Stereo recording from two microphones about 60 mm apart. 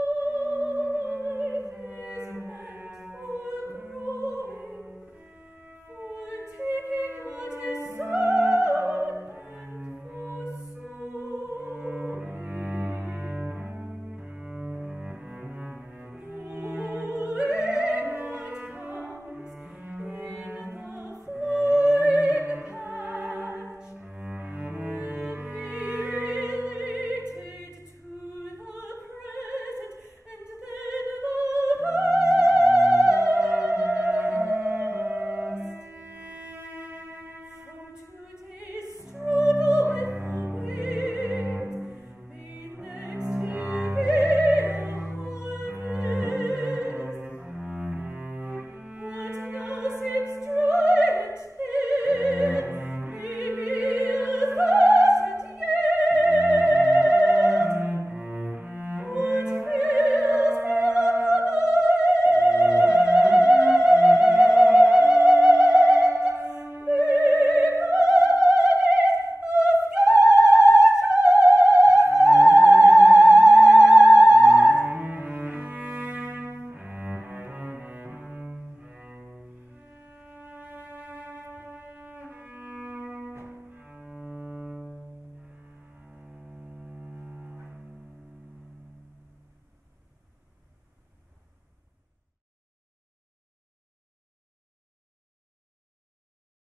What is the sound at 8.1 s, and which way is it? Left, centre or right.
Music, centre.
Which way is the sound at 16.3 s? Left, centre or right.
Right.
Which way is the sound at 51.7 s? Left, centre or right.
Centre.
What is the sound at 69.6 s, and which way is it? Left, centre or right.
Music, centre.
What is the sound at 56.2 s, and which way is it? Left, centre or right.
Music, centre.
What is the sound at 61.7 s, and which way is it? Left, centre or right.
Music, centre.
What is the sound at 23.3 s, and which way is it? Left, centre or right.
Music, right.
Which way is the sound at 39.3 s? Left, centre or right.
Centre.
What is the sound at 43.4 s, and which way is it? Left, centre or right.
Music, right.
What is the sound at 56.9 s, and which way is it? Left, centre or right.
Music, right.